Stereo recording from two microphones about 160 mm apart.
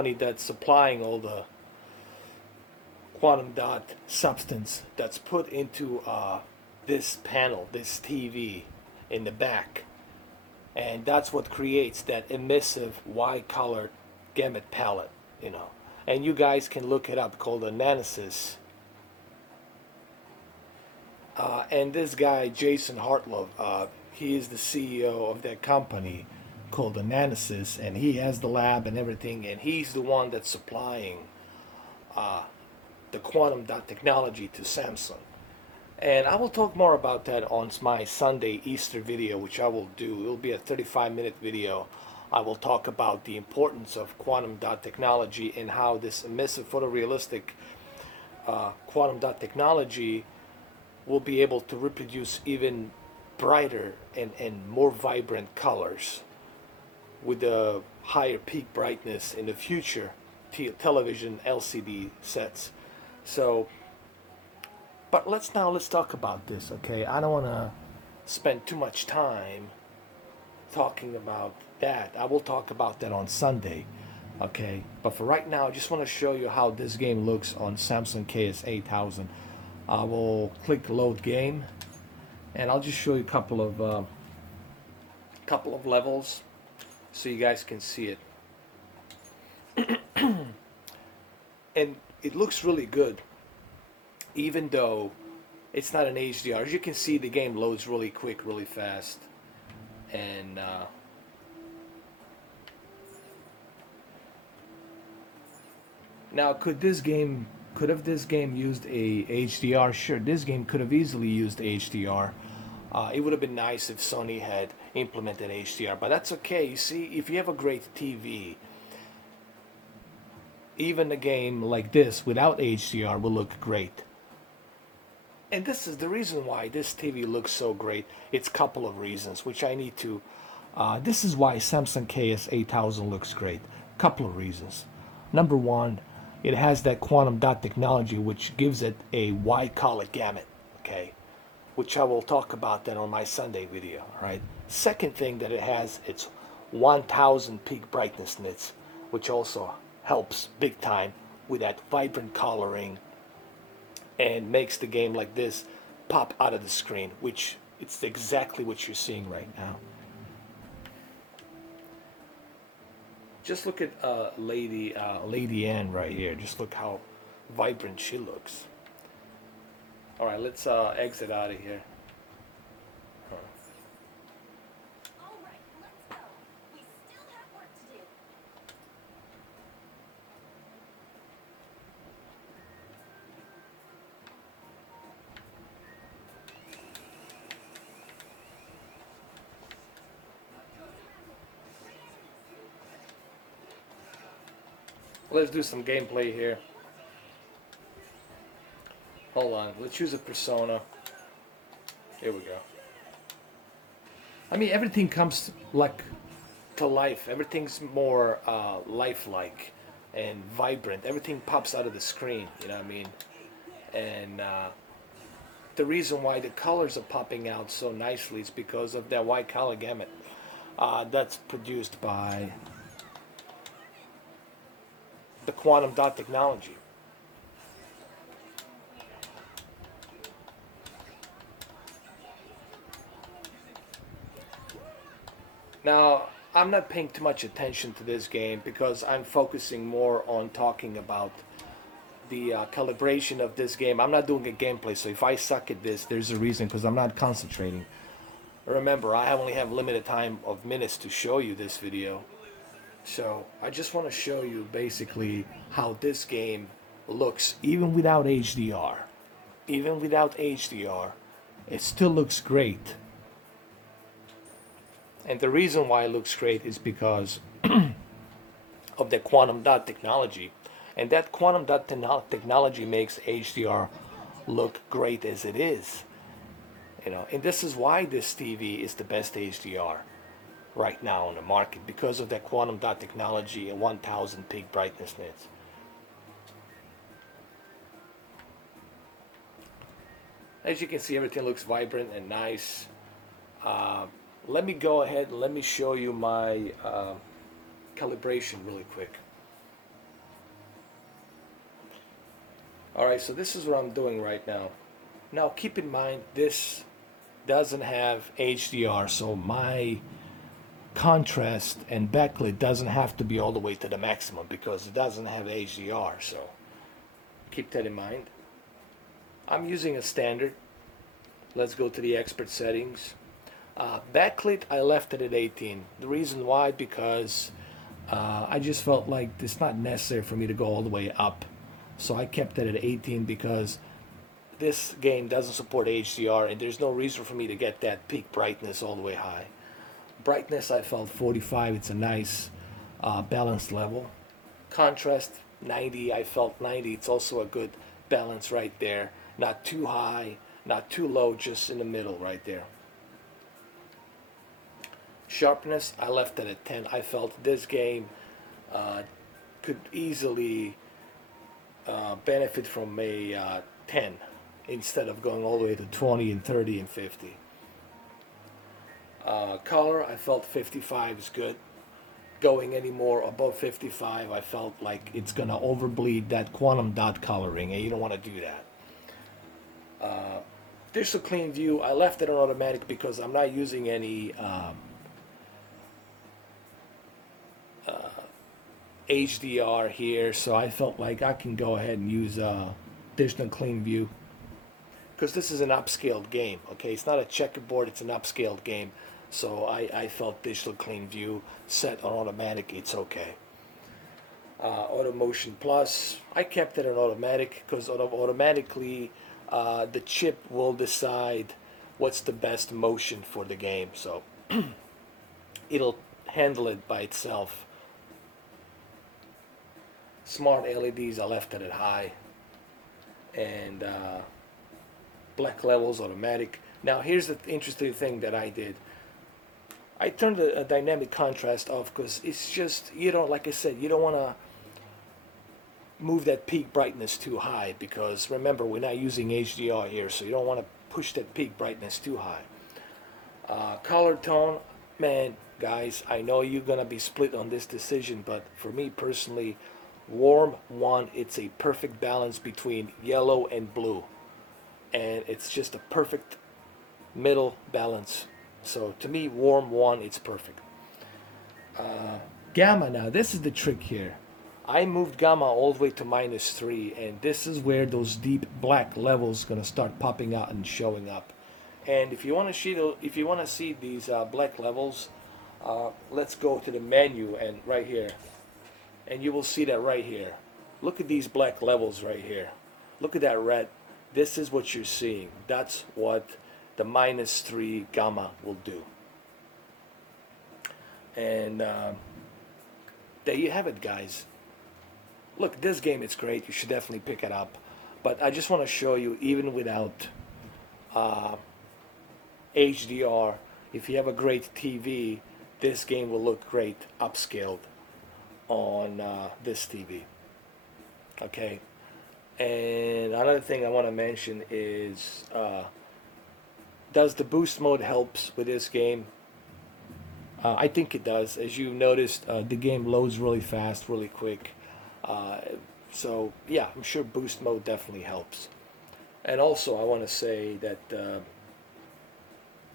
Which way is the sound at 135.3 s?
35° left (ahead or behind).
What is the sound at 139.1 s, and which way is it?
Speech, 40° left (ahead or behind).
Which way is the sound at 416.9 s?
50° left (ahead or behind).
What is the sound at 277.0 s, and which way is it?
Speech, 55° left (ahead or behind).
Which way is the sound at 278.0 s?
55° left (ahead or behind).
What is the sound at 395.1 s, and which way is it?
Speech, 60° left (ahead or behind).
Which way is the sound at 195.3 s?
65° left (ahead or behind).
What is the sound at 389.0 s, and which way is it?
Speech, 55° left (ahead or behind).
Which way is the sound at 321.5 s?
60° left (ahead or behind).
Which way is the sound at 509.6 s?
50° left (ahead or behind).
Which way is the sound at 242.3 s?
55° left (ahead or behind).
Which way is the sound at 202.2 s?
65° left (ahead or behind).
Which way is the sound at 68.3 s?
50° left (ahead or behind).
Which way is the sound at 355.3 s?
60° left (ahead or behind).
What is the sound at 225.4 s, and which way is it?
Speech, 55° left (ahead or behind).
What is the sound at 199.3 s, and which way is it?
Speech, 60° left (ahead or behind).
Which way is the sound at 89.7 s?
65° left (ahead or behind).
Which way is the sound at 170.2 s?
60° left (ahead or behind).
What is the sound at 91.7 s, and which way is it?
A man's voice, 55° left (ahead or behind).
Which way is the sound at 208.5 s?
60° left (ahead or behind).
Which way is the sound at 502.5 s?
50° left (ahead or behind).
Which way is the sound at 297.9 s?
70° left (ahead or behind).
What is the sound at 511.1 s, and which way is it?
Speech, 60° left (ahead or behind).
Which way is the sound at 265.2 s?
55° left (ahead or behind).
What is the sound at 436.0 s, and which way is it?
Speech, 50° left (ahead or behind).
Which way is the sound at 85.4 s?
60° left (ahead or behind).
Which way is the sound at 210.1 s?
55° left (ahead or behind).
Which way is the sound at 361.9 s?
55° left (ahead or behind).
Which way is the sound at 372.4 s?
60° left (ahead or behind).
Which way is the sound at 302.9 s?
60° left (ahead or behind).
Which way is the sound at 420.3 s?
70° left (ahead or behind).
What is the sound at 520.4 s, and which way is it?
Speech, 50° left (ahead or behind).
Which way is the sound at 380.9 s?
65° left (ahead or behind).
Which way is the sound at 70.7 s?
55° left (ahead or behind).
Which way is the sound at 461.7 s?
65° left (ahead or behind).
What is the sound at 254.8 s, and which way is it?
Speech, 65° left (ahead or behind).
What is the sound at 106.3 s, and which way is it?
Speech, 60° left (ahead or behind).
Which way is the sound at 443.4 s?
65° left (ahead or behind).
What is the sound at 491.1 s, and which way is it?
Speech, 60° left (ahead or behind).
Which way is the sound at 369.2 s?
65° left (ahead or behind).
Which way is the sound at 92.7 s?
55° left (ahead or behind).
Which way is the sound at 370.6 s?
55° left (ahead or behind).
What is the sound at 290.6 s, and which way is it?
Speech, 60° left (ahead or behind).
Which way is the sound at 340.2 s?
65° left (ahead or behind).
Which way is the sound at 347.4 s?
55° left (ahead or behind).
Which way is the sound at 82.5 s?
55° left (ahead or behind).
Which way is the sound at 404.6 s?
60° left (ahead or behind).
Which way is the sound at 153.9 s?
45° left (ahead or behind).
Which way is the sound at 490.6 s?
60° left (ahead or behind).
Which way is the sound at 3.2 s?
50° left (ahead or behind).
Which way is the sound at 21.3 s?
50° left (ahead or behind).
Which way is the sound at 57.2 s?
50° left (ahead or behind).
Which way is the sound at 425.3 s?
65° left (ahead or behind).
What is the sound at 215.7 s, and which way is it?
Speech, 65° left (ahead or behind).